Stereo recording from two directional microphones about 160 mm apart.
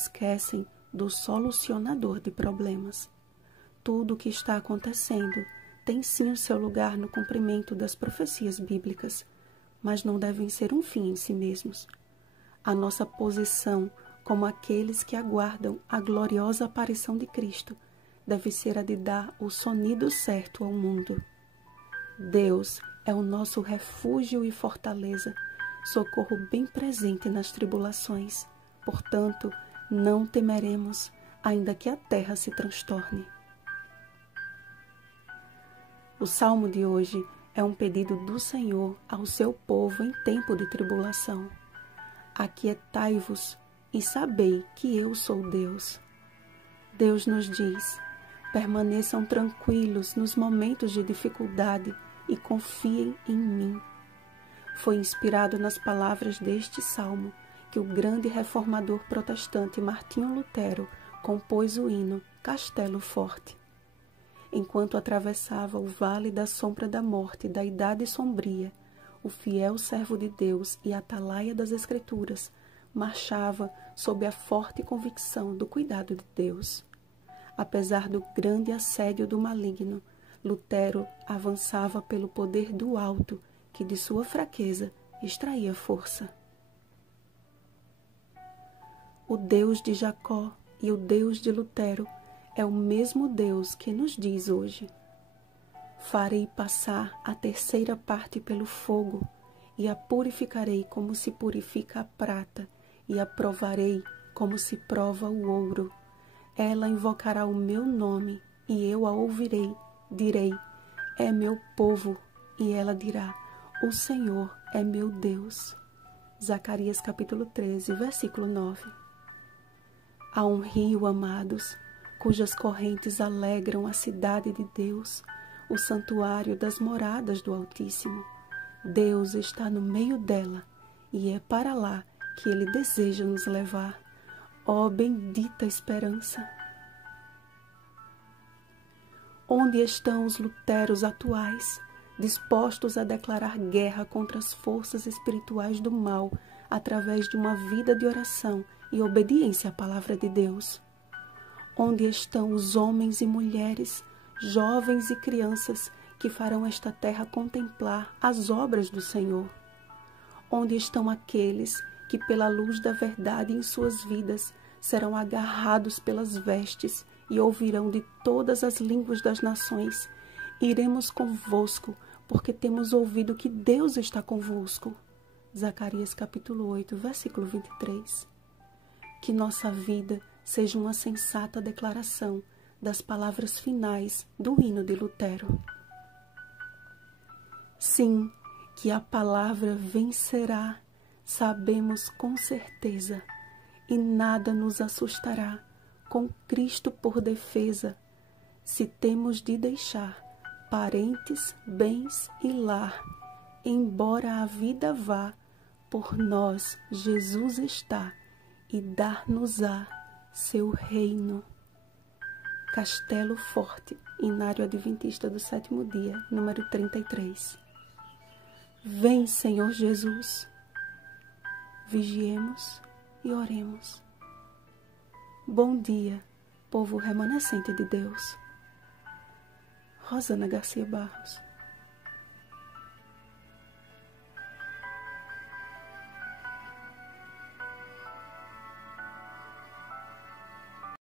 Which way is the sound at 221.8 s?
35° right (ahead or behind).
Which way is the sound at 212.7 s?
35° right (ahead or behind).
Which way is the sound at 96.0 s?
35° right (ahead or behind).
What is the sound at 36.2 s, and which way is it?
A woman's voice, 40° right (ahead or behind).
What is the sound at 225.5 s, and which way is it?
Speech, 35° right (ahead or behind).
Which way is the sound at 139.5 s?
35° right (ahead or behind).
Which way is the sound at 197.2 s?
35° right (ahead or behind).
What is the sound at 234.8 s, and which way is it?
Music, 15° right (ahead or behind).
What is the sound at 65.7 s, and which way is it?
Speech, 30° right (ahead or behind).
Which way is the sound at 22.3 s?
40° right (ahead or behind).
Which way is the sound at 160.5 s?
30° right (ahead or behind).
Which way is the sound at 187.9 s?
30° right (ahead or behind).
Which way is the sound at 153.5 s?
40° right (ahead or behind).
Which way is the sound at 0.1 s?
40° right (ahead or behind).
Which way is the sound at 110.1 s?
35° right (ahead or behind).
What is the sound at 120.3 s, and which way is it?
Speech, 35° right (ahead or behind).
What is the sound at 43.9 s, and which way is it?
Speech, 35° right (ahead or behind).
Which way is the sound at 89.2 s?
40° right (ahead or behind).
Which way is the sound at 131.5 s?
35° right (ahead or behind).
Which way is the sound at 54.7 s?
30° right (ahead or behind).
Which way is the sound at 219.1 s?
35° right (ahead or behind).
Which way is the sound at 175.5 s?
35° right (ahead or behind).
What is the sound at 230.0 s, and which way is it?
Speech, 35° right (ahead or behind).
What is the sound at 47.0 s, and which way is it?
Speech, 35° right (ahead or behind).